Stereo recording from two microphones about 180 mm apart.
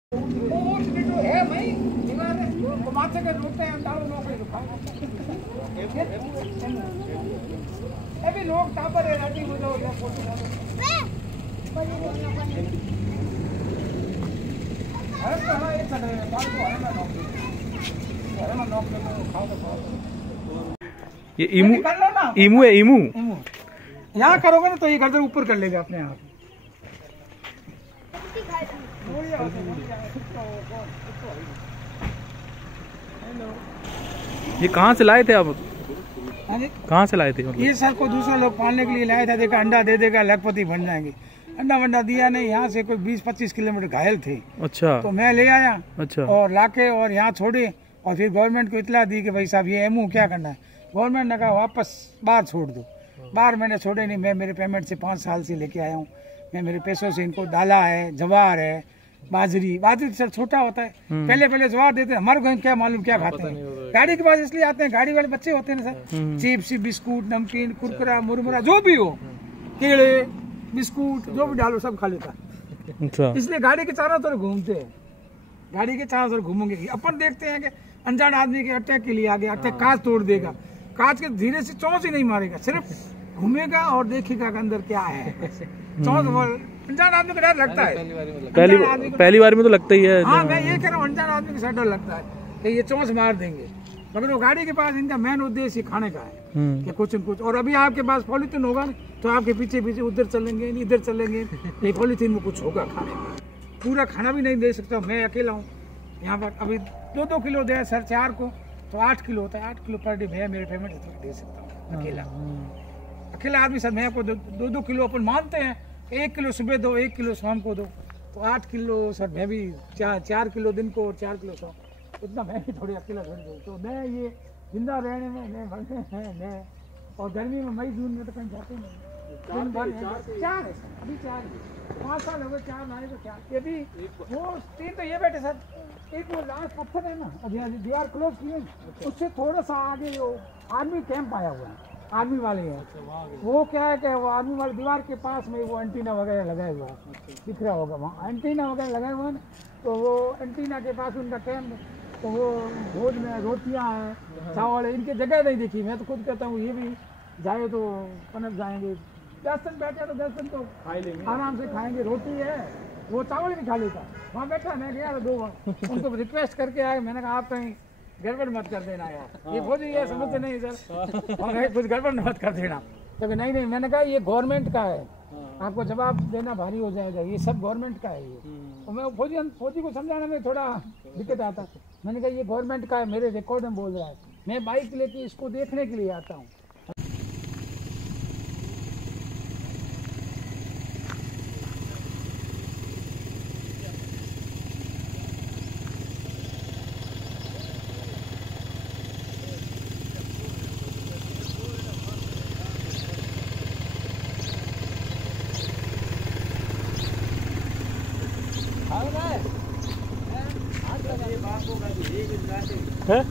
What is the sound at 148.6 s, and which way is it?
Speech, 45° left (ahead or behind).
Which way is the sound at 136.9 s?
40° left (ahead or behind).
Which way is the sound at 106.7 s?
75° right (ahead or behind).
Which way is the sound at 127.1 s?
20° right (ahead or behind).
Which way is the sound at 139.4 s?
30° left (ahead or behind).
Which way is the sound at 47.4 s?
50° right (ahead or behind).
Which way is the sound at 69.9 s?
10° right (ahead or behind).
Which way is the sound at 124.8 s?
10° right (ahead or behind).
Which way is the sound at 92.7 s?
65° right (ahead or behind).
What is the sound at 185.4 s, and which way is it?
A man's voice, 25° left (ahead or behind).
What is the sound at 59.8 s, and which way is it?
Speech, 50° right (ahead or behind).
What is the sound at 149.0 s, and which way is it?
Speech, 25° left (ahead or behind).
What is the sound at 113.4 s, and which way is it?
A man's voice, 70° right (ahead or behind).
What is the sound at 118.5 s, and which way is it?
Speech, 50° right (ahead or behind).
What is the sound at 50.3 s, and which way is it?
Speech, 45° right (ahead or behind).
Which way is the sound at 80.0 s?
20° right (ahead or behind).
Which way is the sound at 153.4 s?
10° right (ahead or behind).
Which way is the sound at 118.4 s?
55° right (ahead or behind).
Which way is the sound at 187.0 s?
55° right (ahead or behind).